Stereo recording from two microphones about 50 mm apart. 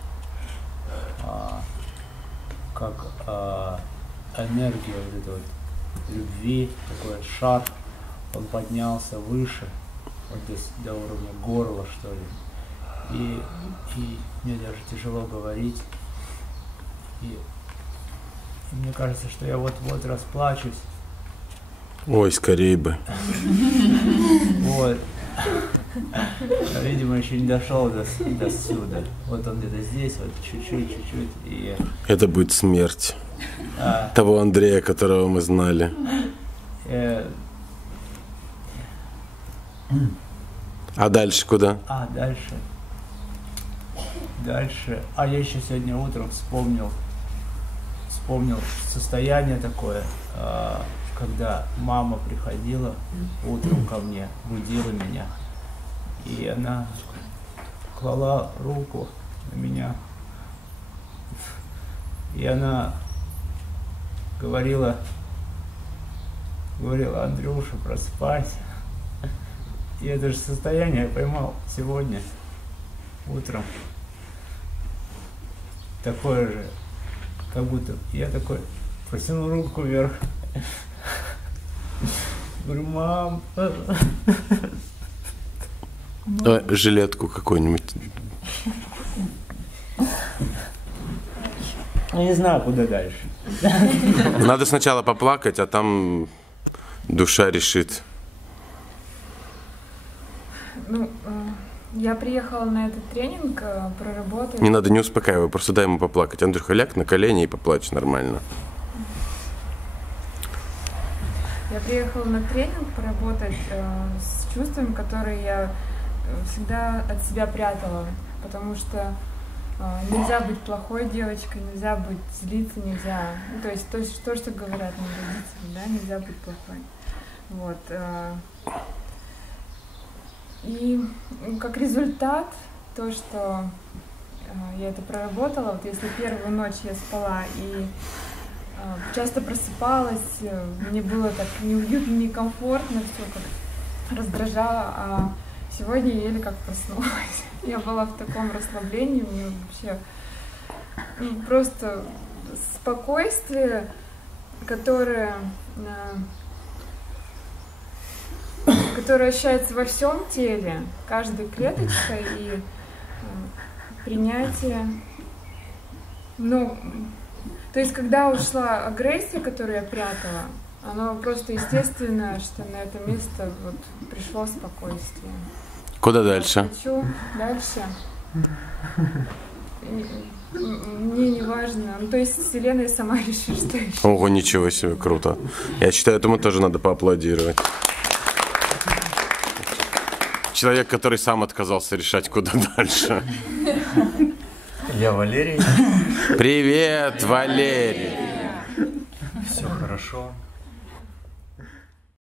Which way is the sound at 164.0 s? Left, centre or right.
Left.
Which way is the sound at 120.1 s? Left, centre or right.
Centre.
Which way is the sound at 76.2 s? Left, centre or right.
Left.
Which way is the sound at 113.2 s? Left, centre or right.
Left.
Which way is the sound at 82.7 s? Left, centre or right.
Left.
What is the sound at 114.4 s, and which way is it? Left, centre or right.
A woman's voice, left.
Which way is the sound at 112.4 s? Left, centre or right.
Left.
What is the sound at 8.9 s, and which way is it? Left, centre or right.
Speech, left.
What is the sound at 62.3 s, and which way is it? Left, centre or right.
Speech, left.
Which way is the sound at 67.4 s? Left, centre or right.
Left.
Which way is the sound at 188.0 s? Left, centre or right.
Left.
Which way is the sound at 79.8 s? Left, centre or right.
Left.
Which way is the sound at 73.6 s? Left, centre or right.
Centre.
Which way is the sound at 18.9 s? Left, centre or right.
Left.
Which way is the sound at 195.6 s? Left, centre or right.
Centre.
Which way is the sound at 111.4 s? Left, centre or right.
Left.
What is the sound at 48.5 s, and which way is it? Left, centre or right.
Speech, left.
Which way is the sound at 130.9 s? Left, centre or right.
Left.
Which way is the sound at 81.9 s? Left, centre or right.
Left.